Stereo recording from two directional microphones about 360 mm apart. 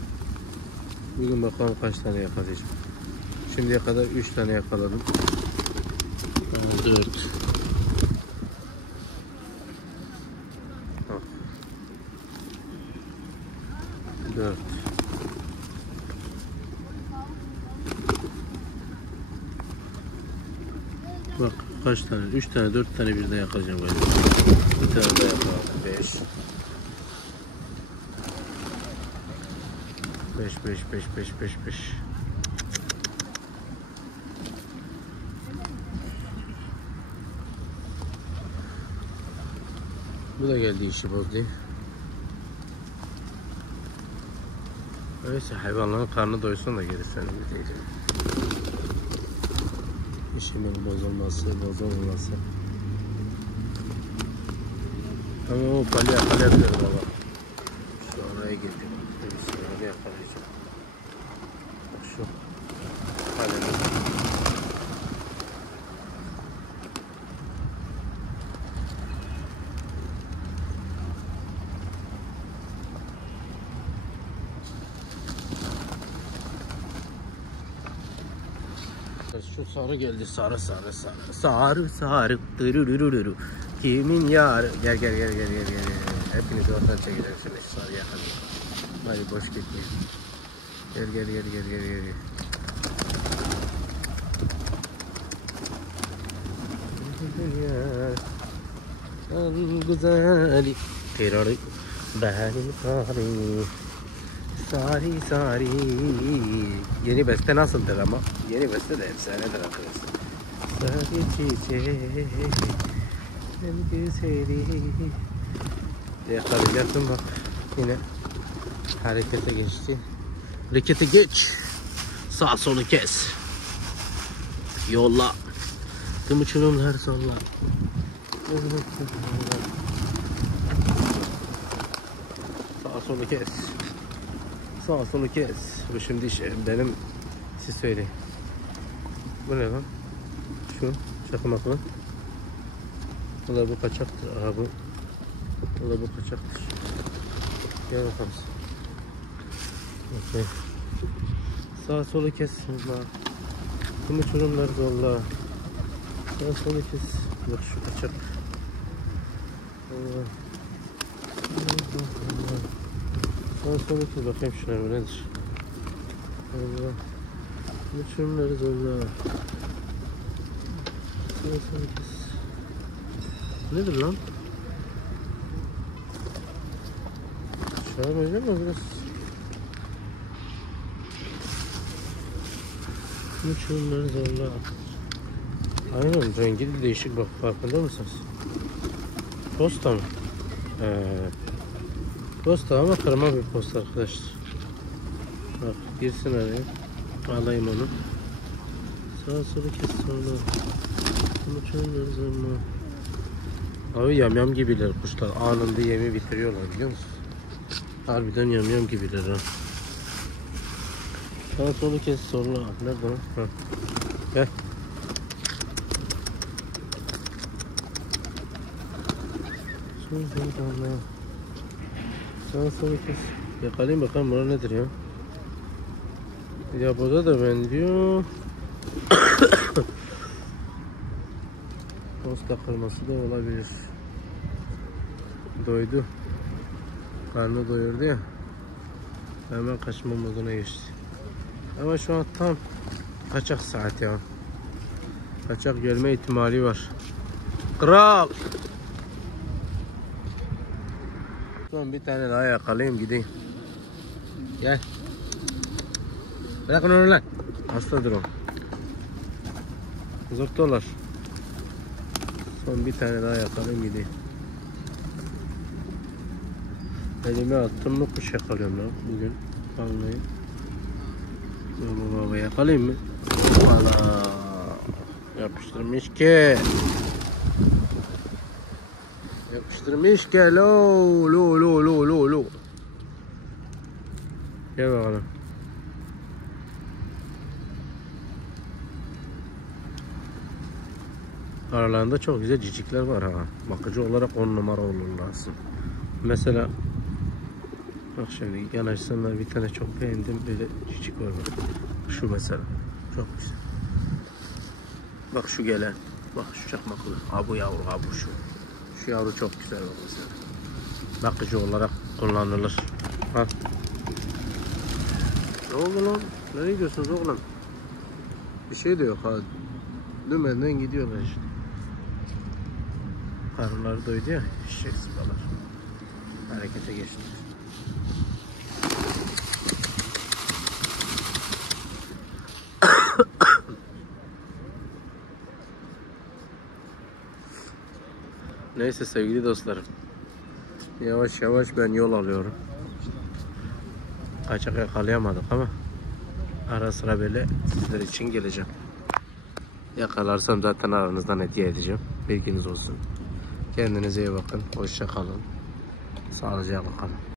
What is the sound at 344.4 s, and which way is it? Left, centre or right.
Speech, centre.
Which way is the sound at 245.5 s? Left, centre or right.
Centre.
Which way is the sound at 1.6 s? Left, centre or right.
Centre.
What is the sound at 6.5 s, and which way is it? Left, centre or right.
Bird, left.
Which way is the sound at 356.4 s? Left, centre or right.
Centre.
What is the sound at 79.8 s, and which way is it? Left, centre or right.
Speech, centre.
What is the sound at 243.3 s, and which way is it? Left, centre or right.
Speech, centre.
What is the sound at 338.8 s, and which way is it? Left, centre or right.
Speech, centre.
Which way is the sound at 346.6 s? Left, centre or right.
Centre.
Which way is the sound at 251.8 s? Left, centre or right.
Centre.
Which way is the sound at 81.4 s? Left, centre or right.
Centre.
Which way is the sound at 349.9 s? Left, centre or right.
Centre.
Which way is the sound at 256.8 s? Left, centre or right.
Centre.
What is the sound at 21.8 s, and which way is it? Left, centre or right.
Speech, centre.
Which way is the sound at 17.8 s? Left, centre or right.
Centre.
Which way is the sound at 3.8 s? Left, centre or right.
Centre.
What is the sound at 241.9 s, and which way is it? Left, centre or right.
Speech, centre.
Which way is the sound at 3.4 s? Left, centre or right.
Centre.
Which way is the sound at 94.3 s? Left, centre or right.
Left.